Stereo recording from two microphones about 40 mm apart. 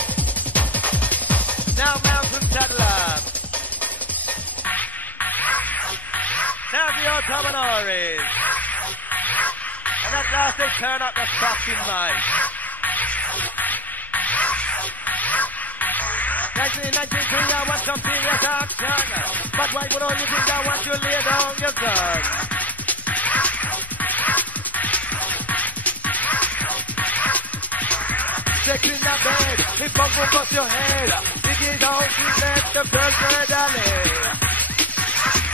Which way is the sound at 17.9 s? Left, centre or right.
Left.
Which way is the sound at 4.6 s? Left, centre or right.
Left.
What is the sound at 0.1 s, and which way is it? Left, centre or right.
Music, left.